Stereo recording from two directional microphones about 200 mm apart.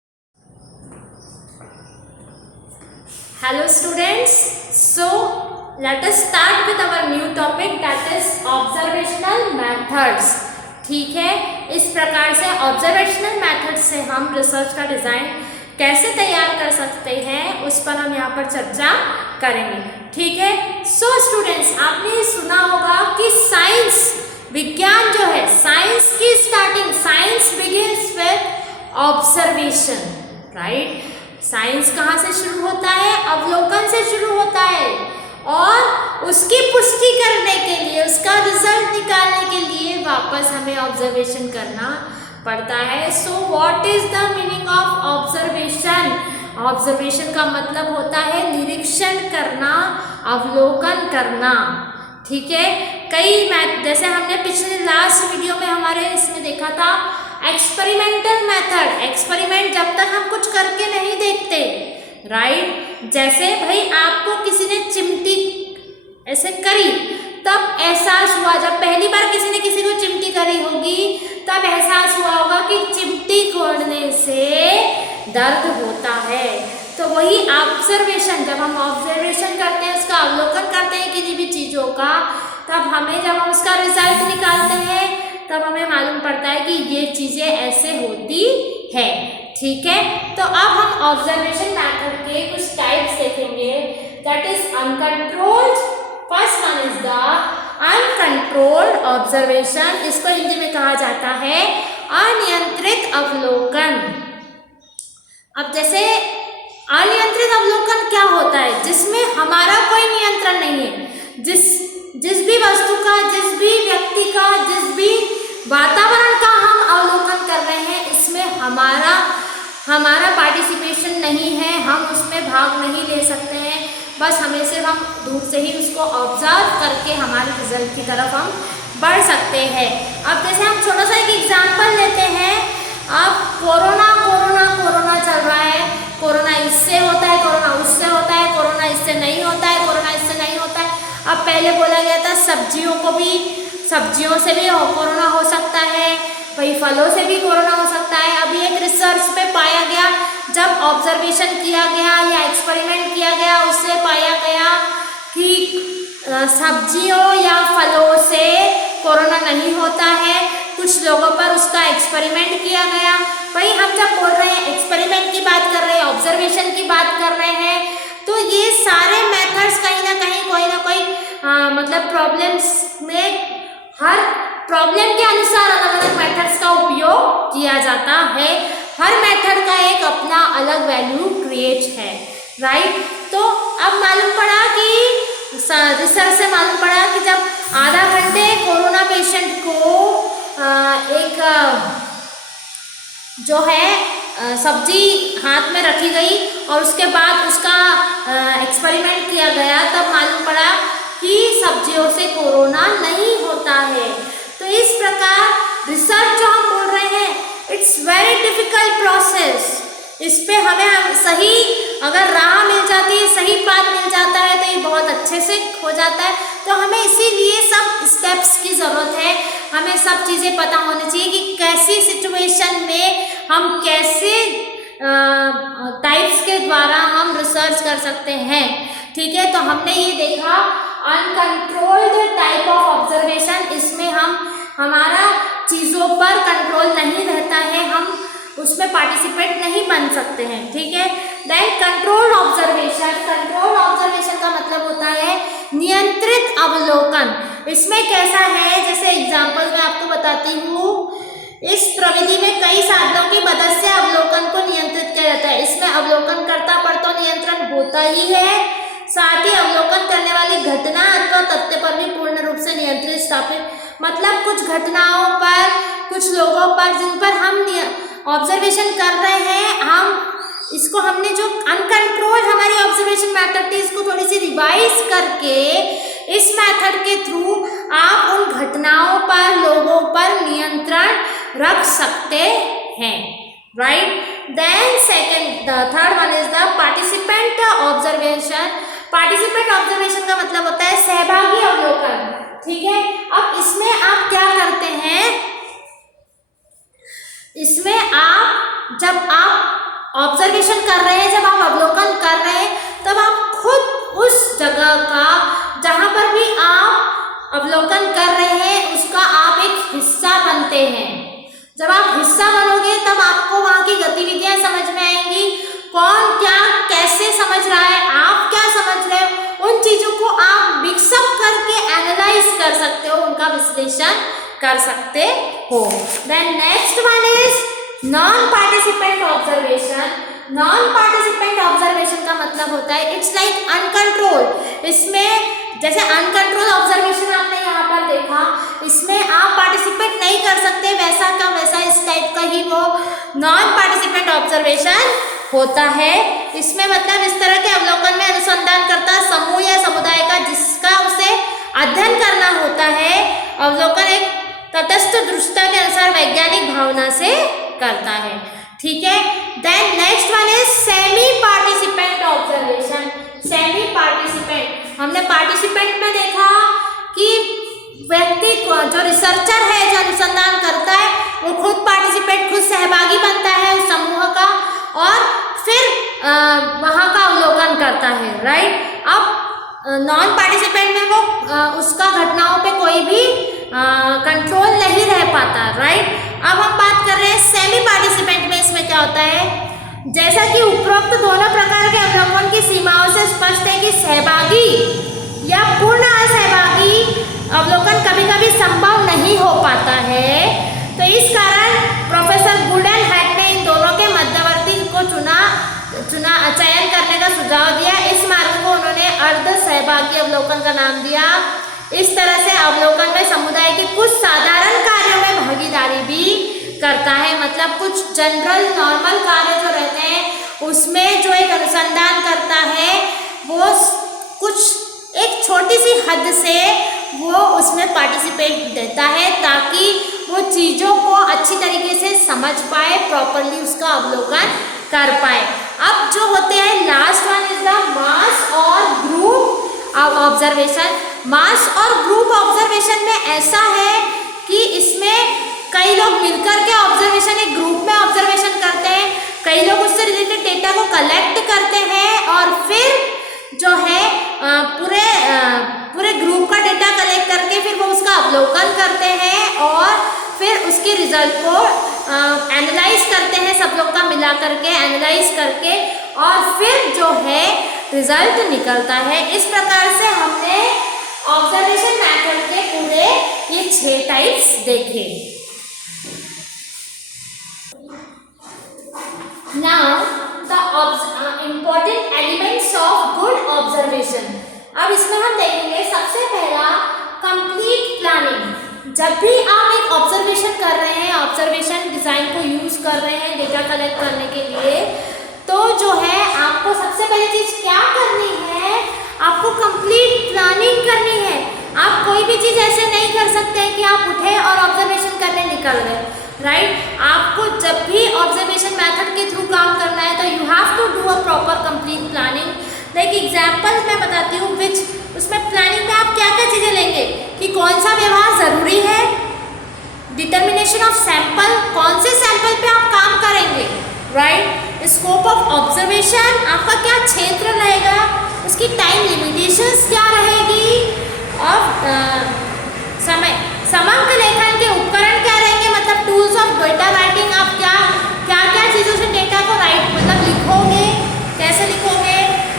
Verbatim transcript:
Hello students, so let us start with our new topic, that is observational methods. ठीक है, इस प्रकार से ऑब्जर्वेशनल मेथड से हम रिसर्च का डिज़ाइन कैसे तैयार कर सकते हैं उस पर हम यहाँ पर चर्चा करेंगे। ठीक है, सो स्टूडेंट्स, आपने सुना होगा कि साइंस विज्ञान जो है, साइंस की starting, science begins with observation, right. Science कहाँ से शुरू होता है? अवलोकन से शुरू होता है, और उसकी पुष्टि करने के लिए, उसका रिजल्ट निकालने के लिए वापस हमें ऑब्जर्वेशन करना पड़ता है। So what is the meaning of observation? Observation का मतलब होता है निरीक्षण करना, अवलोकन करना। ठीक है, कई मैथ, जैसे हमने पिछले लास्ट वीडियो में हमारे इसमें देखा था एक्सपेरिमेंटल मेथड। एक्सपेरिमेंट जब तक हम कुछ करके नहीं देखते, राइट। जैसे भाई आपको किसी ने चिमटी ऐसे करी, तब एहसास हुआ, जब पहली बार किसी ने किसी को चिमटी करी होगी तब एहसास हुआ होगा कि चिमटी तोड़ने से दर्द होता है। तो वही ऑब्जर्वेशन, जब हम ऑब्जर्वेशन करते हैं, उसका अवलोकन करते हैं किसी भी चीज़ों का, तब हमें, जब हम उसका रिजल्ट निकालते हैं, तब हमें मालूम पड़ता है कि ये चीज़ें ऐसे होती है। ठीक है, तो अब हम ऑब्जर्वेशन मेथड के कुछ टाइप्स देखेंगे, that is uncontrolled. First one is the uncontrolled observation. इसको हिंदी में कहा जाता है अनियंत्रित अवलोकन। अब जैसे अनियंत्रित अवलोकन क्या होता है? जिसमें हमारा कोई नियंत्रण नहीं है, जिस जिस भी वस्तु का, जिस भी व्यक्ति का, जिस भी वातावरण का हम अवलोकन कर रहे हैं, इसमें हमारा हमारा पार्टिसिपेशन नहीं है, हम उसमें भाग नहीं ले सकते हैं। बस हमें सिर्फ हम दूर से ही उसको ऑब्जर्व करके हमारे रिजल्ट की तरफ हम बढ़ सकते हैं। अब जैसे हम छोटा सा एक एग्जाम्पल लेते हैं। अब कोरोना कोरोना कोरोना चल रहा है, कोरोना इससे होता है, कोरोना उससे होता है, कोरोना इससे नहीं होता है, कोरोना इससे नहीं होता है। अब पहले बोला गया था सब्जियों को भी, सब्जियों से भी कोरोना हो सकता है, वही फलों से भी कोरोना हो सकता है। अभी एक रिसर्च पे पाया गया, जब ऑब्जर्वेशन किया गया या एक्सपेरिमेंट किया गया, उससे पाया गया कि सब्जियों या फलों से कोरोना नहीं होता है। कुछ लोगों पर उसका एक्सपेरिमेंट किया गया। वही हम जब बोल रहे हैं, एक्सपेरिमेंट की बात कर रहे हैं, ऑब्जर्वेशन की बात कर रहे हैं, तो ये सारे मेथड्स कहीं ना कहीं कोई ना कोई आ, मतलब प्रॉब्लम्स में, हर प्रॉब्लम के अनुसार अलग अलग मेथड्स का उपयोग किया जाता है। हर मेथड का एक अपना अलग वैल्यू क्रिएट है, राइट। तो अब मालूम पड़ा कि रिसर्च से मालूम पड़ा कि जब आधा घंटे कोरोना पेशेंट को आ, एक आ, जो है सब्जी हाथ में रखी गई और उसके बाद उसका एक्सपेरिमेंट किया गया, तब मालूम पड़ा कि सब्जियों से कोरोना नहीं होता है। तो इस प्रकार रिसर्च जो हम बोल रहे हैं, इट्स वेरी डिफिकल्ट प्रोसेस। इस पे हमें हम सही अगर राह मिल जाती है, सही पाथ मिल जाता है, तो ये बहुत अच्छे से हो जाता है। तो हमें इसीलिए सब स्टेप्स की ज़रूरत है, हमें सब चीज़ें पता होनी चाहिए कि कैसी सिचुएशन में हम कैसे टाइप्स के द्वारा हम रिसर्च कर सकते हैं। ठीक है, तो हमने ये देखा अनकंट्रोल्ड टाइप ऑफ ऑब्जर्वेशन। इसमें हम हमारा चीज़ों पर कंट्रोल नहीं रहता है, हम उसमें पार्टिसिपेट नहीं बन सकते हैं। ठीक है, then controlled observation. Controlled observation का मतलब होता है नियंत्रित अवलोकन। इसमें कैसा है, जैसे एग्जाम्पल मैं आपको बताती हूँ। इस प्रविधि में कई साधनों की मदद से अवलोकन को नियंत्रित किया जाता है। इसमें अवलोकनकर्ता पर तो नियंत्रण होता ही है, साथ ही अवलोकन करने वाली घटना अथवा तथ्य पर भी पूर्ण रूप से नियंत्रित स्थापित, मतलब कुछ घटनाओं पर, कुछ लोगों पर जिन पर हम ऑब्जर्वेशन कर रहे हैं, हम इसको हमने जो अनकंट्रोल्ड हमारी ऑब्जर्वेशन मेथड थी, इसको थोड़ी सी रिवाइज करके इस मेथड के थ्रू आप उन घटनाओं पर, लोगों पर नियंत्रण रख सकते हैं। right? Then second, the third one is the participant observation. Participant observation का मतलब होता है सहभागी अवलोकन, ठीक है। अब इसमें आप क्या करते हैं, इसमें आप जब आप ऑब्जर्वेशन कर रहे हैं, जब आप अवलोकन कर रहे हैं, तब आप खुद उस जगह का जहां पर भी आप अवलोकन कर रहे हैं उसका आप एक हिस्सा बनते हैं। जब आप हिस्सा बनोगे तब आपको वहां की गतिविधियां समझ में आएंगी, कौन क्या कैसे समझ रहा है, आप क्या समझ रहे हो, उन चीजों को आप मिक्सअप करके एनालाइज कर सकते हो, उनका विश्लेषण कर सकते हो। Then next one is non participant observation. Non participant observation का मतलब होता है इट्स लाइक अनकंट्रोल। इसमें जैसे अनकंट्रोल ऑब्जर्वेशन आपने यहाँ पर देखा, इसमें आप पार्टिसिपेट नहीं कर सकते, वैसा का वैसा इस टाइप का ही वो नॉन पार्टिसिपेंट ऑब्जर्वेशन होता है। इसमें मतलब इस तरह के अवलोकन में अनुसंधान करता समूह या समुदाय का जिसका उसे अध्ययन करना होता है, अवलोकन एक तटस्थ दृष्टता के अनुसार वैज्ञानिक भावना से करता है, ठीक है। Then next one is semi participant observation. Semi participant, हमने पार्टिसिपेंट में देखा कि व्यक्ति जो रिसर्चर है, जो अनुसंधान करता है, वो खुद पार्टिसिपेंट, खुद सहभागी बनता है उस समूह का और फिर आ, वहाँ का अवलोकन करता है, राइट। अब नॉन पार्टिसिपेंट में वो आ, उसका घटनाओं पे कोई भी कंट्रोल नहीं रह पाता, राइट। अब हम बात कर रहे हैं सेमी पार्टिसिपेंट में। इसमें क्या होता है, जैसा कि उपरोक्त दोनों प्रकार के अवलोकन की सीमाओं से स्पष्ट है कि सहभागी या पूर्ण असहभागी अवलोकन कभी कभी संभव नहीं हो पाता है, तो इस कारण प्रोफेसर गुड एंड हैट ने इन दोनों के मध्यवर्ती को चुना चुना चयन करने का सुझाव दिया। इस मार्ग को उन्होंने अर्ध सहभागी अवलोकन का नाम दिया। इस तरह से अवलोकन में समुदाय के कुछ साधारण कार्यों में भागीदारी भी करता है, मतलब कुछ जनरल नॉर्मल कार्य जो रहते हैं उसमें जो एक अनुसंधान करता है वो कुछ एक छोटी सी हद से वो उसमें पार्टिसिपेट देता है ताकि वो चीज़ों को अच्छी तरीके से समझ पाए, प्रॉपरली उसका अवलोकन कर पाए। अब जो होते हैं last one is the mass और ग्रुप ऑब्जर्वेशन। मास और ग्रुप ऑब्जर्वेशन में ऐसा है कि इसमें कई लोग मिलकर के ऑब्जर्वेशन एक ग्रुप में ऑब्जर्वेशन करते हैं, कई लोग उससे रिलेटेड डेटा को कलेक्ट करते हैं और फिर जो है पूरे पूरे ग्रुप का डेटा कलेक्ट करके फिर वो उसका अवलोकन करते हैं और फिर उसके रिजल्ट को एनालाइज करते हैं, सब लोग का मिला करके एनालाइज करके और फिर जो है रिजल्ट निकलता है। इस प्रकार से हमने ऑब्जर्वेशन मेथड के पूरे ये छह टाइप्स देखे। Now the important elements of good observation. अब इसमें हम देखेंगे सबसे पहला कंप्लीट प्लानिंग। जब भी आप एक ऑब्जर्वेशन कर रहे हैं, ऑब्जर्वेशन डिज़ाइन को यूज़ कर रहे हैं डेटा कलेक्ट करने के लिए, तो जो है आपको सबसे पहली चीज़ क्या करनी है, आपको कंप्लीट प्लानिंग करनी है। आप कोई भी चीज़ ऐसे नहीं कर सकते कि आप उठे और ऑब्जर्वेशन करने निकल गए, राइट। आपको जब भी ऑब्जर्वेशन मेथड के थ्रू काम करना है तो you have to do a proper complete planning. Like example मैं बताती हूँ विच उसमें प्लानिंग में आप क्या क्या चीज़ें लेंगे कि कौन सा व्यवहार ज़रूरी है, डिटर्मिनेशन ऑफ सैंपल, कौन से सैंपल पे आप काम करेंगे, राइट। स्कोप ऑफ ऑब्जर्वेशन, आपका क्या क्षेत्र रहेगा, उसकी टाइम लिमिटेशंस क्या रहेगी और समय समग्र लेखन के उपकरण क्या रहेंगे, मतलब टूल्स ऑफ डेटा राइटिंग, आप क्या क्या क्या चीज़ों से डेटा को राइट मतलब लिखोगे, कैसे लिखोगे,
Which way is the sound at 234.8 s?
15° right (ahead or behind).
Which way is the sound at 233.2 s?
5° right (ahead or behind).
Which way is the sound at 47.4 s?
5° right (ahead or behind).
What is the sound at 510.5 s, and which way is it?
A woman's voice, 5° right (ahead or behind).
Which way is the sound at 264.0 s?
15° right (ahead or behind).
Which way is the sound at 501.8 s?
5° right (ahead or behind).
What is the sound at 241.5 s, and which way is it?
A woman's voice, 10° right (ahead or behind).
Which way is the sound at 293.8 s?
15° right (ahead or behind).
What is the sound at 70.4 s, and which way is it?
A woman's voice, centre (ahead or behind).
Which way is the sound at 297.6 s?
5° right (ahead or behind).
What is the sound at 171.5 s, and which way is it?
A woman's voice, 5° right (ahead or behind).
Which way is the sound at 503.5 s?
5° right (ahead or behind).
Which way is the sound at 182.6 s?
5° right (ahead or behind).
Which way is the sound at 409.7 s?
10° right (ahead or behind).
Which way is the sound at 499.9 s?
5° right (ahead or behind).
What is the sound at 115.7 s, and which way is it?
A woman's voice, centre (ahead or behind).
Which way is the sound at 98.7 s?
10° right (ahead or behind).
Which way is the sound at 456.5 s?
5° right (ahead or behind).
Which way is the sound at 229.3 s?
Centre (ahead or behind).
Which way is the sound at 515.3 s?
5° right (ahead or behind).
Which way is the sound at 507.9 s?
5° right (ahead or behind).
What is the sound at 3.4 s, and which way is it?
A woman's voice, 5° right (ahead or behind).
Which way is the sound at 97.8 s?
15° right (ahead or behind).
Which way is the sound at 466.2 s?
10° right (ahead or behind).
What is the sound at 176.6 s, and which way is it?
A woman's voice, 5° right (ahead or behind).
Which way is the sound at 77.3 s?
5° right (ahead or behind).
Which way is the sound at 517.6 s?
Centre (ahead or behind).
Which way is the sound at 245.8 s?
Centre (ahead or behind).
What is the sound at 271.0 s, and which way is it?
A woman's voice, centre (ahead or behind).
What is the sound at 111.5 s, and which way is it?
A woman's voice, 5° right (ahead or behind).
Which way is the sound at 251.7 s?
15° right (ahead or behind).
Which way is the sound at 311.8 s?
5° right (ahead or behind).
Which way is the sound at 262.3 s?
15° right (ahead or behind).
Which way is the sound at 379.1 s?
Centre (ahead or behind).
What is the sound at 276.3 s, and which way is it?
A woman's voice, centre (ahead or behind).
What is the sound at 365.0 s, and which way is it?
A woman's voice, 5° right (ahead or behind).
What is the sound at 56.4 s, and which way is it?
A woman's voice, 5° right (ahead or behind).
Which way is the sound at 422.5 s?
Centre (ahead or behind).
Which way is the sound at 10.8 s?
5° right (ahead or behind).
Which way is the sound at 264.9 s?
Centre (ahead or behind).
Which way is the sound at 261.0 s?
15° right (ahead or behind).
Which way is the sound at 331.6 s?
10° right (ahead or behind).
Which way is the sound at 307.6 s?
5° right (ahead or behind).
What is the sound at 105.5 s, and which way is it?
A woman's voice, centre (ahead or behind).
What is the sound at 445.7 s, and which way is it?
A woman's voice, 5° right (ahead or behind).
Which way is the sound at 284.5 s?
5° right (ahead or behind).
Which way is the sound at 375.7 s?
Centre (ahead or behind).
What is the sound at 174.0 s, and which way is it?
A child's voice, 5° right (ahead or behind).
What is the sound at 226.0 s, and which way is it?
A woman's voice, 5° right (ahead or behind).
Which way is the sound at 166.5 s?
5° right (ahead or behind).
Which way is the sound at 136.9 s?
5° right (ahead or behind).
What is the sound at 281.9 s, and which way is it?
A woman's voice, centre (ahead or behind).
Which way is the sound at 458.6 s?
5° right (ahead or behind).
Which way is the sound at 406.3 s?
10° right (ahead or behind).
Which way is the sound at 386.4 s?
Centre (ahead or behind).